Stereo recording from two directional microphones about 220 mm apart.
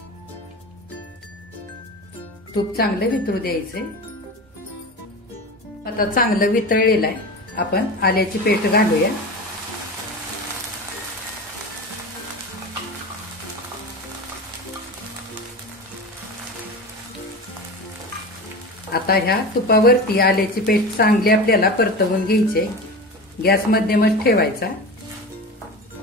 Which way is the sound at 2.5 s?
45° left (ahead or behind).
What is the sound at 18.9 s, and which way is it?
A woman's voice, 45° left (ahead or behind).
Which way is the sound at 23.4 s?
45° left (ahead or behind).